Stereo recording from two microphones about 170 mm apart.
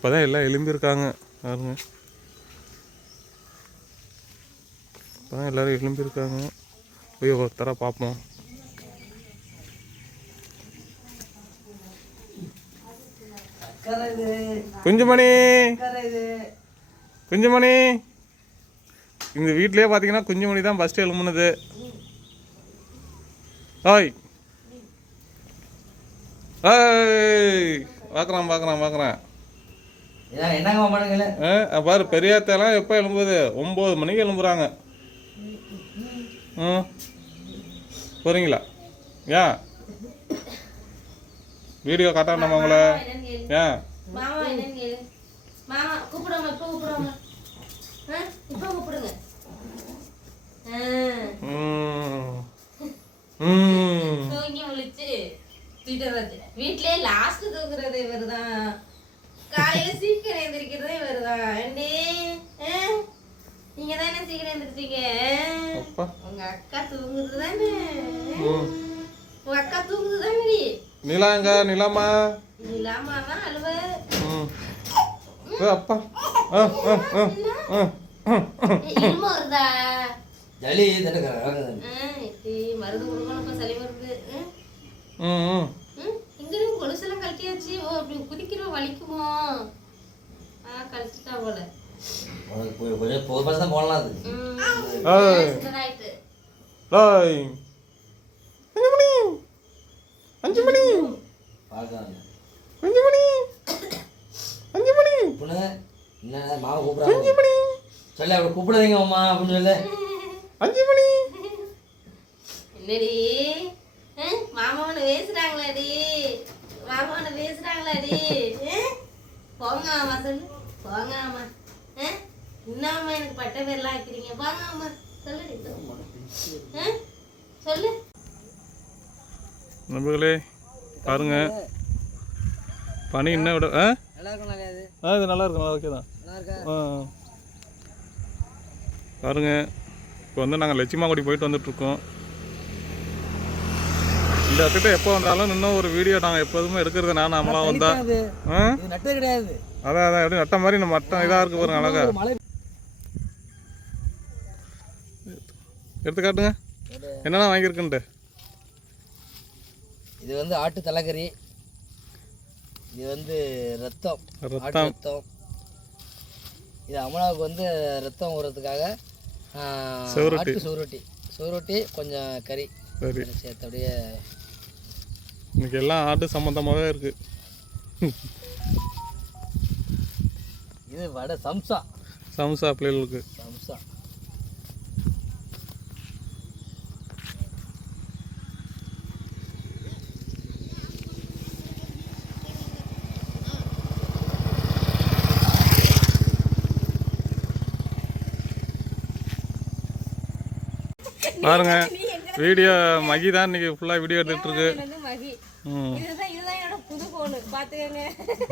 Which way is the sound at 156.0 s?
10° right (ahead or behind).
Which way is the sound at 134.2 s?
25° left (ahead or behind).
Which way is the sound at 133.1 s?
Centre (ahead or behind).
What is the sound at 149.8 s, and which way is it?
Speech, 15° right (ahead or behind).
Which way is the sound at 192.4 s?
45° left (ahead or behind).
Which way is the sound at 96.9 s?
10° right (ahead or behind).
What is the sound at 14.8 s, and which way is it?
Speech, 20° right (ahead or behind).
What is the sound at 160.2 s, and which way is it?
Speech, 5° left (ahead or behind).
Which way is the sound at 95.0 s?
10° right (ahead or behind).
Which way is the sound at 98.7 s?
10° right (ahead or behind).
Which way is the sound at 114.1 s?
Centre (ahead or behind).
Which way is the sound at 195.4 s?
35° right (ahead or behind).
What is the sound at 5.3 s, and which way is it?
A man's voice, 20° right (ahead or behind).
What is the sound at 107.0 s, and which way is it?
Speech, 10° right (ahead or behind).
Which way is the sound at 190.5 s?
70° left (ahead or behind).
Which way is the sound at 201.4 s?
5° right (ahead or behind).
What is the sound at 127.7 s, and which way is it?
Speech, centre (ahead or behind).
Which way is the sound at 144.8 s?
5° right (ahead or behind).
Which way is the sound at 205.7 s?
5° right (ahead or behind).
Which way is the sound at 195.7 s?
50° right (ahead or behind).